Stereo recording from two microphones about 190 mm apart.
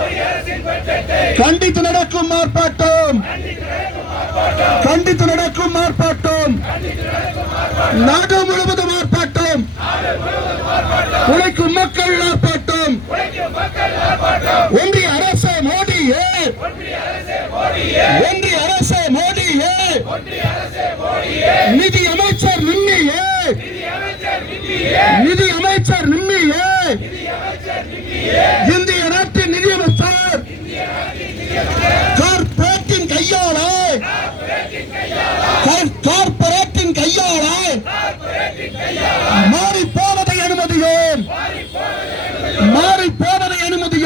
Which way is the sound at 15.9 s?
50° right (ahead or behind).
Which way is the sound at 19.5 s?
60° right (ahead or behind).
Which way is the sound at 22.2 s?
30° right (ahead or behind).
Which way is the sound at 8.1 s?
Centre (ahead or behind).